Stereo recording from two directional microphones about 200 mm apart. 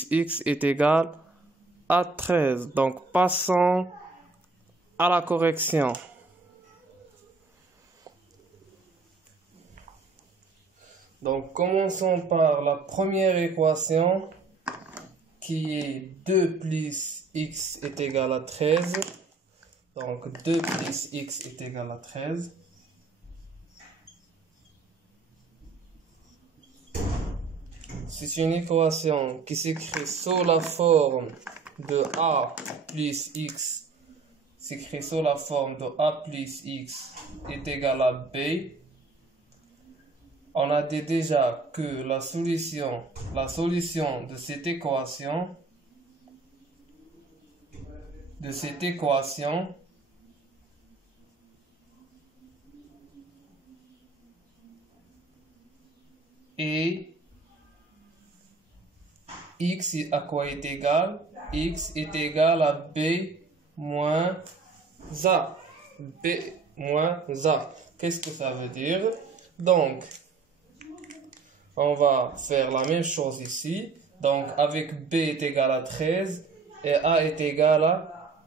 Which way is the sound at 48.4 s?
30° right (ahead or behind).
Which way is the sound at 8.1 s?
20° right (ahead or behind).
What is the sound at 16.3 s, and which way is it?
Speech, 40° right (ahead or behind).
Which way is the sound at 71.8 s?
40° right (ahead or behind).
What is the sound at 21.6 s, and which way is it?
Speech, 35° right (ahead or behind).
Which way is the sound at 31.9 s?
35° right (ahead or behind).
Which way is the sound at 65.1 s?
45° right (ahead or behind).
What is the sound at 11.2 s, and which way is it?
Speech, 40° right (ahead or behind).